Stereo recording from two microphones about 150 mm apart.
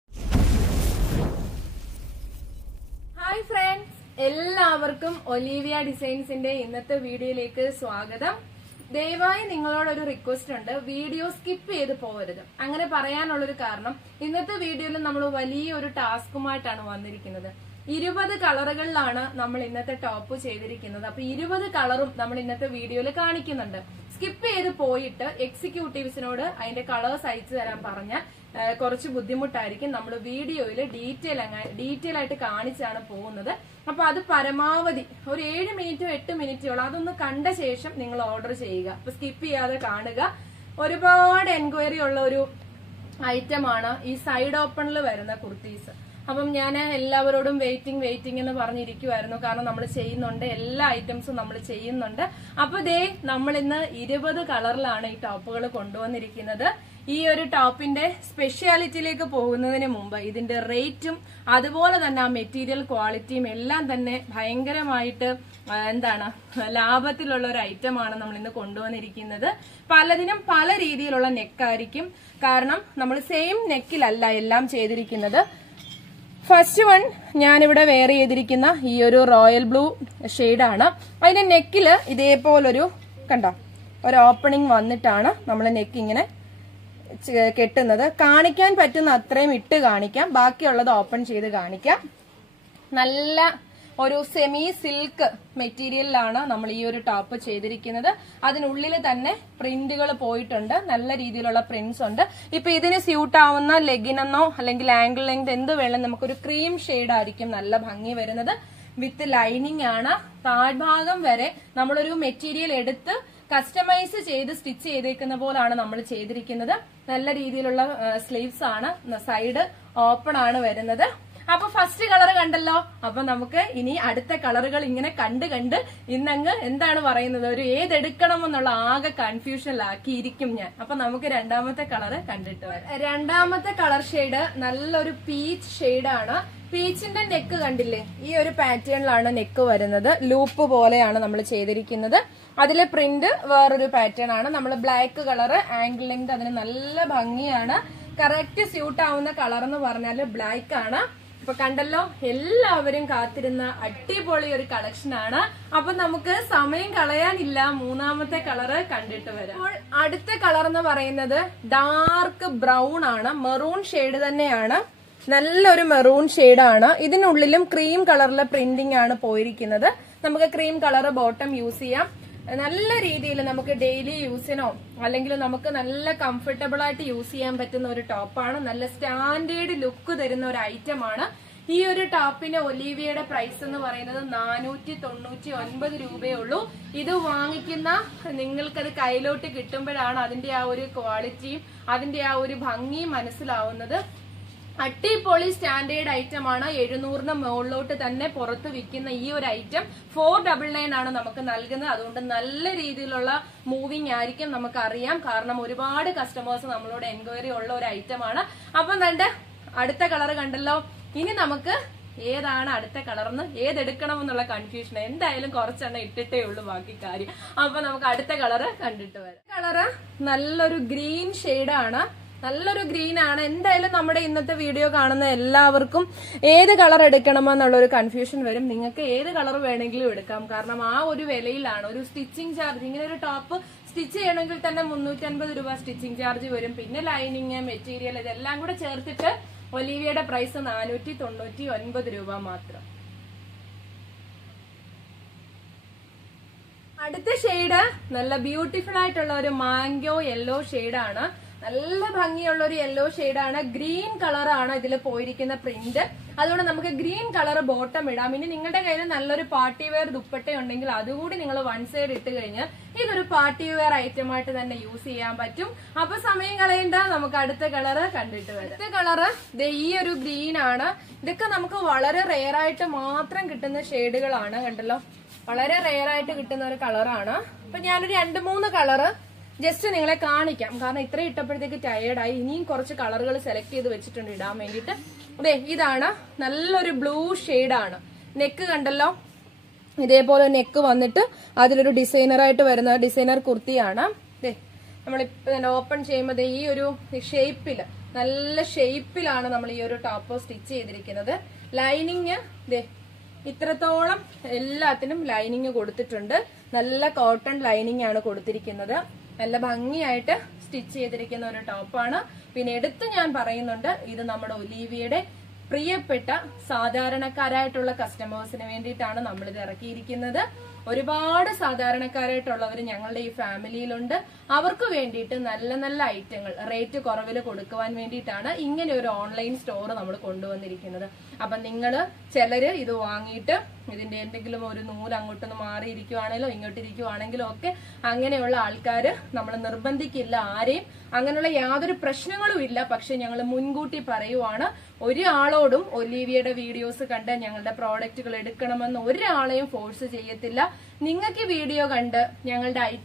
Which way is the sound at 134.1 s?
10° left (ahead or behind).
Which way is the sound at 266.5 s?
10° left (ahead or behind).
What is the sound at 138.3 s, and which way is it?
A woman's voice, 15° left (ahead or behind).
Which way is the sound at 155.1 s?
10° left (ahead or behind).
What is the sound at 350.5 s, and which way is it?
A woman's voice, 5° left (ahead or behind).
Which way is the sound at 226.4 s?
30° left (ahead or behind).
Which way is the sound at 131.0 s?
15° left (ahead or behind).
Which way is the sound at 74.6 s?
20° left (ahead or behind).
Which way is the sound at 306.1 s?
10° left (ahead or behind).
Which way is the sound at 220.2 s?
35° left (ahead or behind).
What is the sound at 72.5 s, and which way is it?
A woman's voice, 10° left (ahead or behind).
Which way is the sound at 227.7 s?
15° left (ahead or behind).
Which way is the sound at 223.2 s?
5° left (ahead or behind).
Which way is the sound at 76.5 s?
30° left (ahead or behind).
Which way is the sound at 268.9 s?
Centre (ahead or behind).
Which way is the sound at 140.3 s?
40° left (ahead or behind).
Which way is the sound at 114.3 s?
25° left (ahead or behind).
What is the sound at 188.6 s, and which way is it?
A woman's voice, centre (ahead or behind).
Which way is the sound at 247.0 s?
10° left (ahead or behind).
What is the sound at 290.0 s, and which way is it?
A woman's voice, 25° right (ahead or behind).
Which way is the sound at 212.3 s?
10° left (ahead or behind).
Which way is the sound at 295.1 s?
5° left (ahead or behind).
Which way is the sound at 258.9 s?
15° left (ahead or behind).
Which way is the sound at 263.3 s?
10° left (ahead or behind).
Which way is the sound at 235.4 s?
10° left (ahead or behind).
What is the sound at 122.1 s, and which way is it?
A woman's voice, 10° left (ahead or behind).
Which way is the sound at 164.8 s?
15° left (ahead or behind).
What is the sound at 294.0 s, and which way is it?
A woman's voice, 10° right (ahead or behind).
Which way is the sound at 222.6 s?
30° left (ahead or behind).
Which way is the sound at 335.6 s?
5° left (ahead or behind).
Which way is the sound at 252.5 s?
10° left (ahead or behind).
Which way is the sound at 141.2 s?
30° left (ahead or behind).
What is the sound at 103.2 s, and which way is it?
A woman's voice, 5° left (ahead or behind).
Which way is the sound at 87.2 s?
25° left (ahead or behind).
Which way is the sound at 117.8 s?
15° left (ahead or behind).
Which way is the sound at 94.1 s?
25° left (ahead or behind).